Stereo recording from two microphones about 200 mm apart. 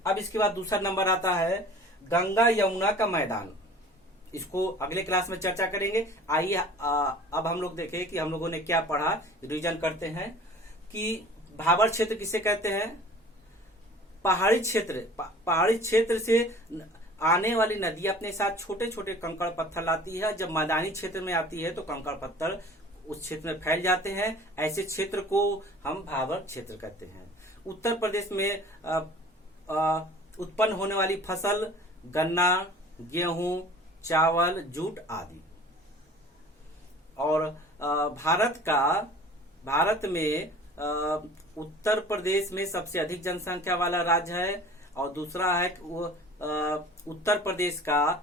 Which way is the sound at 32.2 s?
15° left (ahead or behind).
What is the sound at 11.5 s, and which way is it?
Speech, 15° left (ahead or behind).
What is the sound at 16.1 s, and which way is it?
Speech, 15° left (ahead or behind).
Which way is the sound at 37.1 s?
15° left (ahead or behind).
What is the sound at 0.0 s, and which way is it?
Speech, 15° left (ahead or behind).